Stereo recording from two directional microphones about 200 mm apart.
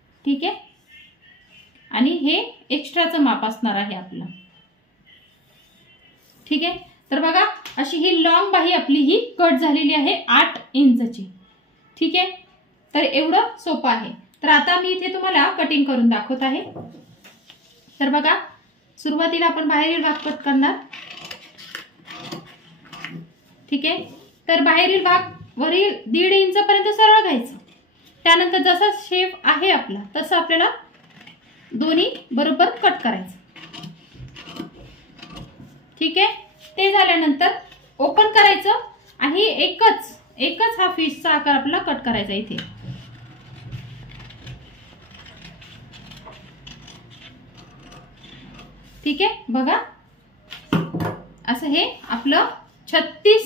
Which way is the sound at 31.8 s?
40° left (ahead or behind).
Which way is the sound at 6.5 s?
40° left (ahead or behind).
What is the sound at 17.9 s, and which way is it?
A woman's voice, 40° left (ahead or behind).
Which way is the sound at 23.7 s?
40° left (ahead or behind).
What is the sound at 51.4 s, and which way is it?
A woman's voice, 40° left (ahead or behind).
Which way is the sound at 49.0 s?
40° left (ahead or behind).